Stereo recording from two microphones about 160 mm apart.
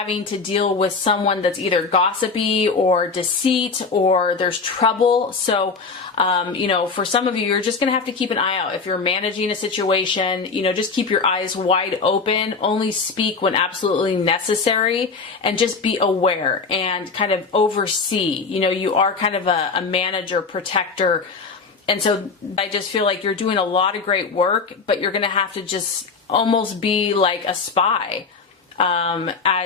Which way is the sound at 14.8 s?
35° left (ahead or behind).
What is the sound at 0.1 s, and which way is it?
Speech, 40° left (ahead or behind).